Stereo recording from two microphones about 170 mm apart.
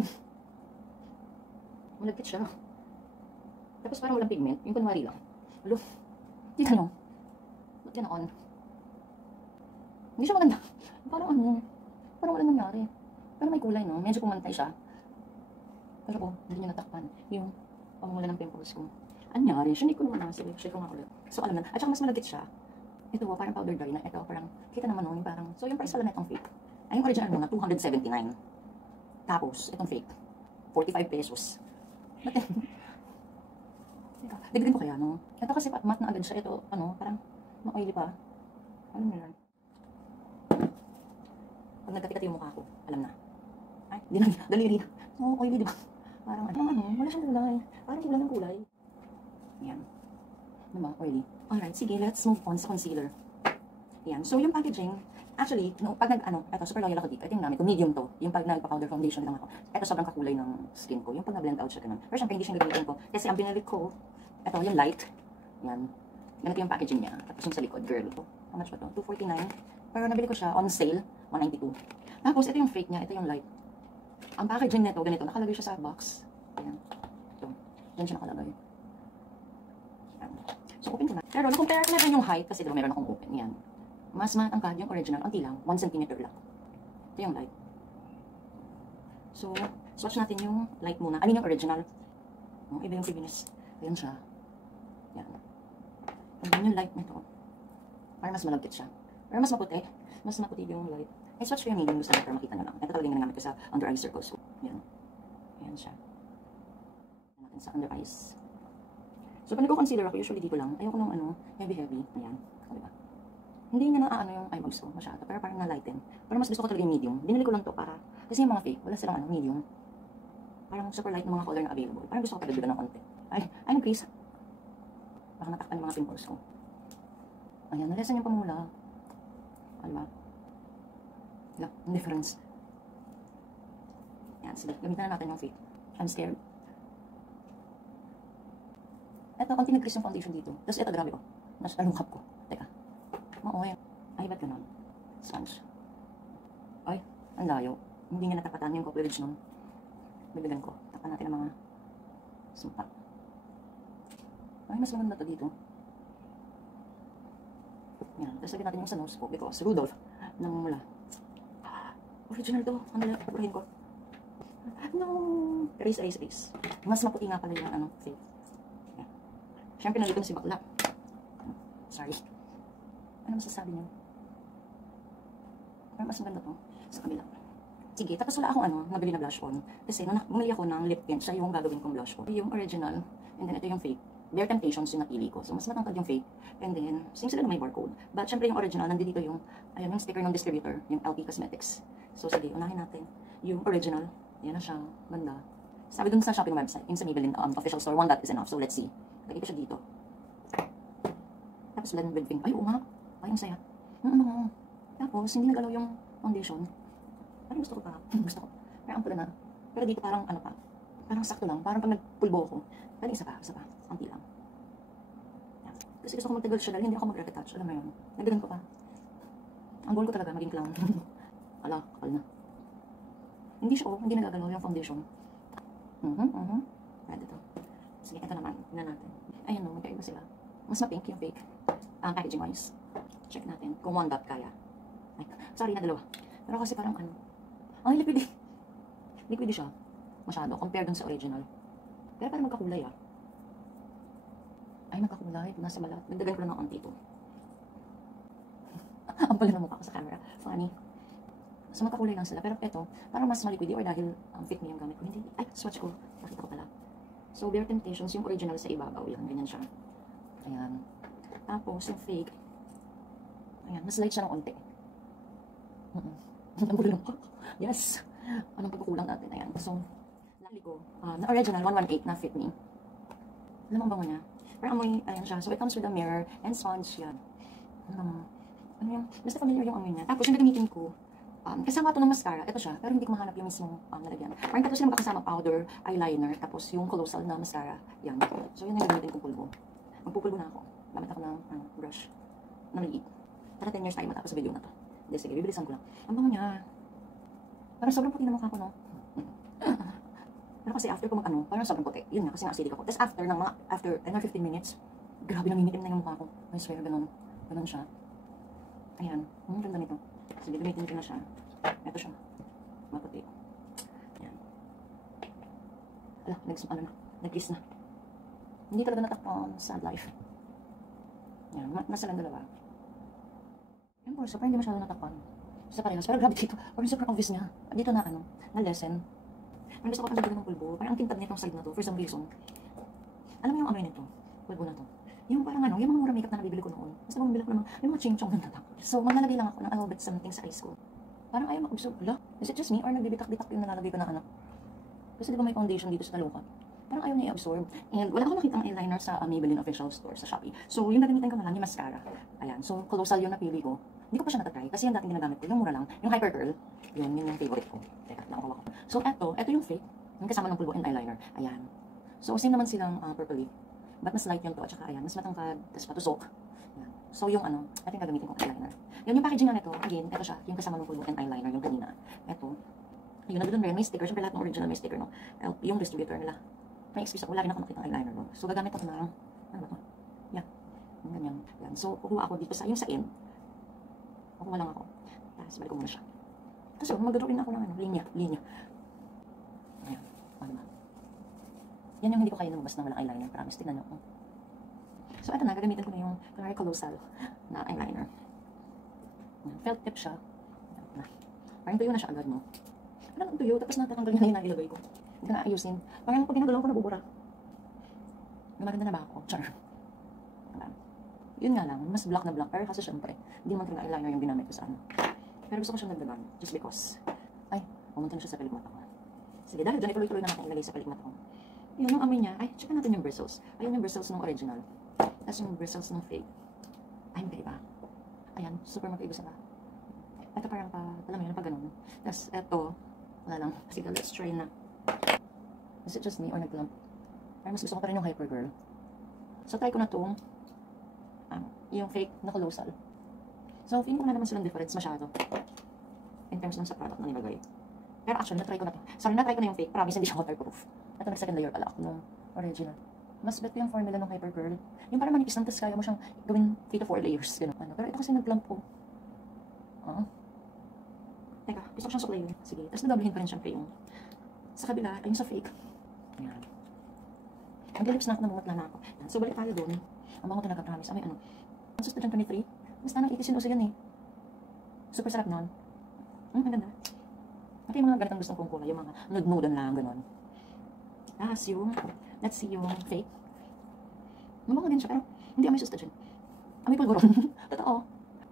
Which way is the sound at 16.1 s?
20° left (ahead or behind).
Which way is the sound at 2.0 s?
15° left (ahead or behind).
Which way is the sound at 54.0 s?
10° left (ahead or behind).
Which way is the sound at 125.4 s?
10° left (ahead or behind).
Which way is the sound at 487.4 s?
20° left (ahead or behind).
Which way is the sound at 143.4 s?
20° left (ahead or behind).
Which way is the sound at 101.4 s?
10° left (ahead or behind).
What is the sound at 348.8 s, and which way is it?
Speech, 10° left (ahead or behind).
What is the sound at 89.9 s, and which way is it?
Speech, 10° left (ahead or behind).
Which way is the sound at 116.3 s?
20° left (ahead or behind).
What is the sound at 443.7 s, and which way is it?
A woman's voice, 20° left (ahead or behind).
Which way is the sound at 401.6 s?
10° left (ahead or behind).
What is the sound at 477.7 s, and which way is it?
A woman's voice, 5° left (ahead or behind).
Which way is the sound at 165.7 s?
15° left (ahead or behind).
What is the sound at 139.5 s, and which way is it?
Speech, 15° left (ahead or behind).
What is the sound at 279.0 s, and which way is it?
Speech, 15° left (ahead or behind).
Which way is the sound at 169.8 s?
10° left (ahead or behind).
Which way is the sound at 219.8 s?
10° left (ahead or behind).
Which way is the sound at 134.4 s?
10° left (ahead or behind).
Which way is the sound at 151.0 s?
15° left (ahead or behind).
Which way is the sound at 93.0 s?
10° left (ahead or behind).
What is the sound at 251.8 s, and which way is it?
A woman's voice, 15° left (ahead or behind).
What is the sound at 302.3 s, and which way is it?
A woman's voice, 15° left (ahead or behind).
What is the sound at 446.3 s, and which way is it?
A woman's voice, 10° left (ahead or behind).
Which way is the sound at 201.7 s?
10° left (ahead or behind).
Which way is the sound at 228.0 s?
10° left (ahead or behind).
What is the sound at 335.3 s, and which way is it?
A woman's voice, 15° left (ahead or behind).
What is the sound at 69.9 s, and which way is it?
Speech, 10° left (ahead or behind).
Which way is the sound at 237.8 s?
15° left (ahead or behind).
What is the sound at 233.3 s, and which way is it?
Chewing, 10° left (ahead or behind).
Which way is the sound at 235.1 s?
10° left (ahead or behind).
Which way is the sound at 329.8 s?
10° left (ahead or behind).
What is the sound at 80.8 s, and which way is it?
Speech, 15° left (ahead or behind).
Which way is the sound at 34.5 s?
15° left (ahead or behind).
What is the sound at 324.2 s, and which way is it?
A woman's voice, 20° left (ahead or behind).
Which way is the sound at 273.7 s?
10° left (ahead or behind).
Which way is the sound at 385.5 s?
10° left (ahead or behind).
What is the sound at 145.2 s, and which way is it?
Speech, 10° left (ahead or behind).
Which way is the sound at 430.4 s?
10° left (ahead or behind).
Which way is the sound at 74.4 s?
10° left (ahead or behind).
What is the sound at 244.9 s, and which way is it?
A woman's voice, 20° left (ahead or behind).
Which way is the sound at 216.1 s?
15° left (ahead or behind).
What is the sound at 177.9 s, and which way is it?
Speech, 15° left (ahead or behind).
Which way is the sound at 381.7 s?
10° left (ahead or behind).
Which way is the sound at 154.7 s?
15° left (ahead or behind).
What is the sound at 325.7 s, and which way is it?
A woman's voice, 25° left (ahead or behind).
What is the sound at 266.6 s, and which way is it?
A woman's voice, 20° left (ahead or behind).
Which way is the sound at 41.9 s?
15° left (ahead or behind).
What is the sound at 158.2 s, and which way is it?
Speech, 10° left (ahead or behind).